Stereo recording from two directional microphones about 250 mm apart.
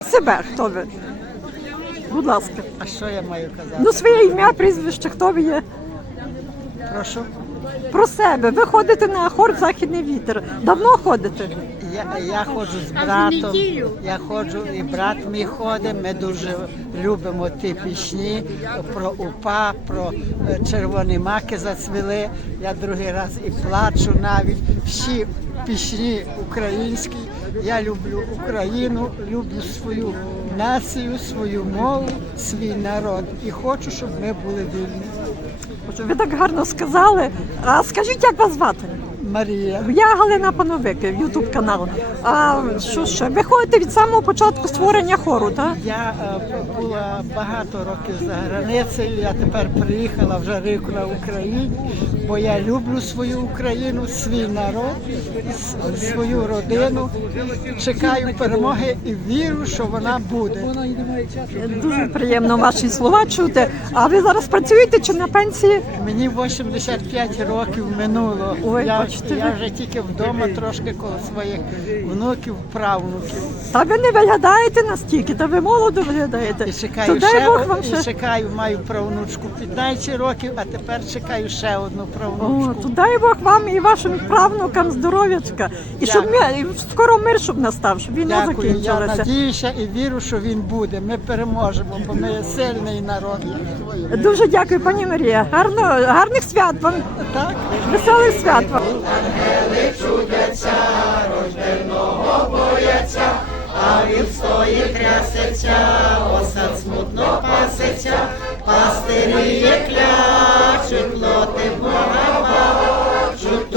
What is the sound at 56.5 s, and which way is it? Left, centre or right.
Speech, centre.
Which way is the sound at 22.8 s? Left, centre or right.
Centre.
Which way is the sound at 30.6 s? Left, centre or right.
Centre.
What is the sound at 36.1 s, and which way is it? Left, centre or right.
A man's voice, centre.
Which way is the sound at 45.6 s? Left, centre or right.
Centre.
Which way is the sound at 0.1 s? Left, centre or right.
Centre.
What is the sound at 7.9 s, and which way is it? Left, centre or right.
Speech, centre.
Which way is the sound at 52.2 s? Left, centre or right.
Centre.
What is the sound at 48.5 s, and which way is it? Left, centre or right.
Speech, centre.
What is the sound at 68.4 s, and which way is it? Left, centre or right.
Speech, centre.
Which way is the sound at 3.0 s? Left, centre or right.
Centre.